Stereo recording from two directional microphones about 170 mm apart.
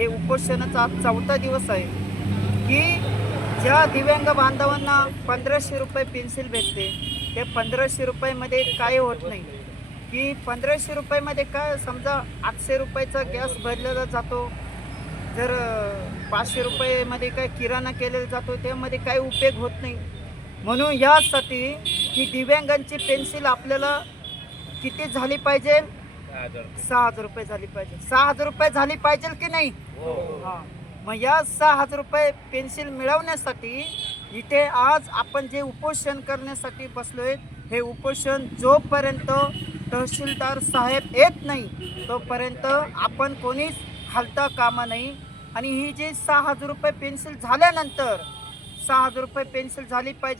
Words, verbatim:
हे उपोषणाचा चौथा दिवस आहे की ज्या दिव्यांग बांधवांना पंधराशे रुपये पेन्सिल भेटते ते पंधराशे रुपयामध्ये काय होत नाही की पंधराशे रुपयामध्ये काय समजा आठशे रुपयाचा गॅस भरलेला जातो, जर पाचशे रुपयेमध्ये काय किराणा केलेला जातो त्यामध्ये काही उपयोग होत नाही. म्हणून यासाठी की दिव्यांगांची पेन्सिल आपल्याला किती झाली पाहिजे, सहा हजार रुपये झाली पाहिजे. सहा हजार रुपये झाली पाहिजे की नाही? हां, मग या सहा हजार रुपये पेन्सिल मिळवण्यासाठी इथे आज आपण जे उपोषण करण्यासाठी बसलोय, हे उपोषण जोपर्यंत तहसीलदार साहेब येत नाही तोपर्यंत आपण कोणीच हलता कामा नाही. आणि ही जी सहा हजार रुपये पेन्सिल झाल्यानंतर सहा हजार रुपये पेन्सिल झाली पाहिजे.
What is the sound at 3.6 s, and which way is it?
Speech, 20° left (ahead or behind).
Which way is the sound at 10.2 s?
15° left (ahead or behind).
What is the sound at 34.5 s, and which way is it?
Speech, 15° left (ahead or behind).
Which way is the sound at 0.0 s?
20° left (ahead or behind).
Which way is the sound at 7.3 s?
15° left (ahead or behind).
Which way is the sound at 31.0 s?
15° left (ahead or behind).